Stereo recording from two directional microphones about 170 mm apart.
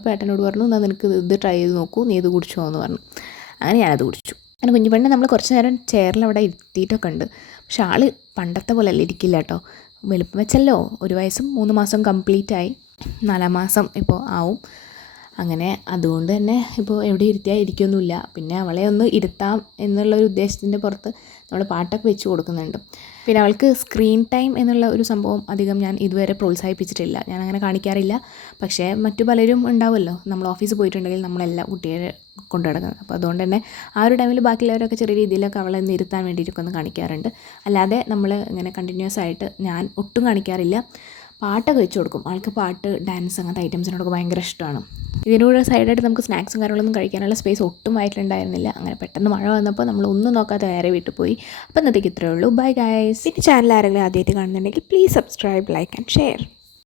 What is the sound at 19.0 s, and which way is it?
Speech, 35° left (ahead or behind).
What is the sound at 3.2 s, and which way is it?
A woman's voice, 60° left (ahead or behind).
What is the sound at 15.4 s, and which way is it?
Speech, 45° left (ahead or behind).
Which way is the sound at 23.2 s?
50° left (ahead or behind).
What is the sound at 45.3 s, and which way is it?
Speech, 50° left (ahead or behind).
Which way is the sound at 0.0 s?
45° left (ahead or behind).